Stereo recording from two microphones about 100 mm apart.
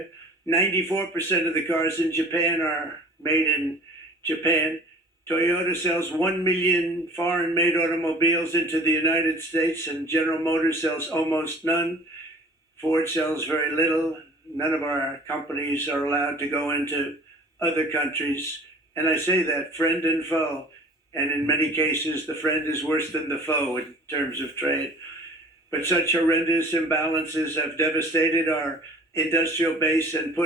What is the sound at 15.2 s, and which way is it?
Speech, 25° left (ahead or behind).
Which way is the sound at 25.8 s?
25° left (ahead or behind).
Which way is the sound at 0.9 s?
20° left (ahead or behind).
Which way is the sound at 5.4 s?
20° left (ahead or behind).